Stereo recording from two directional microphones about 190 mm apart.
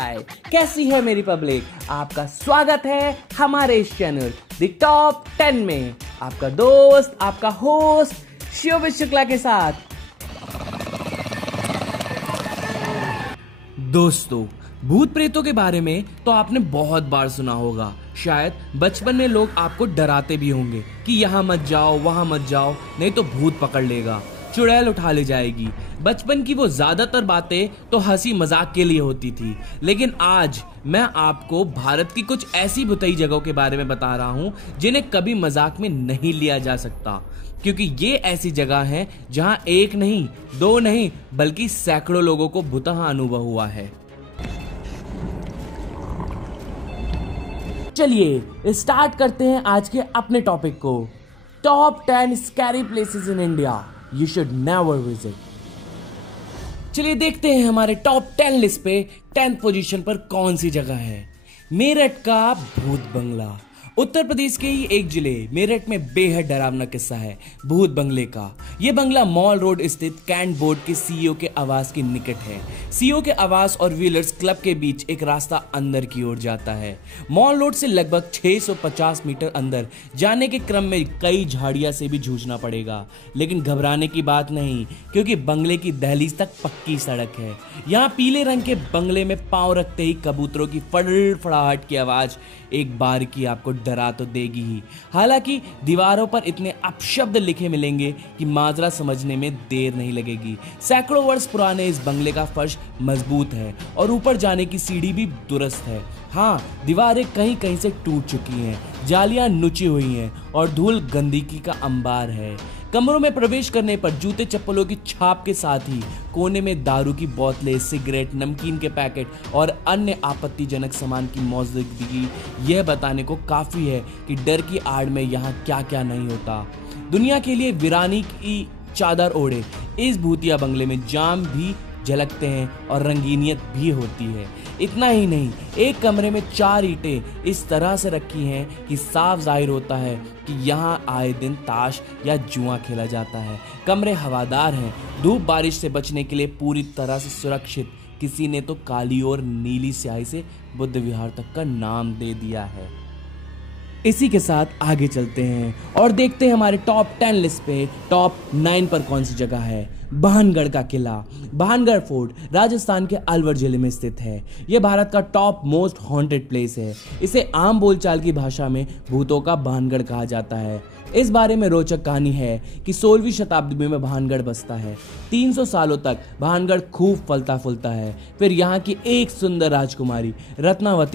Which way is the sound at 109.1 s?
35° left (ahead or behind).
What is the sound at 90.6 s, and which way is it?
Speech, 40° left (ahead or behind).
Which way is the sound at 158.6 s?
30° left (ahead or behind).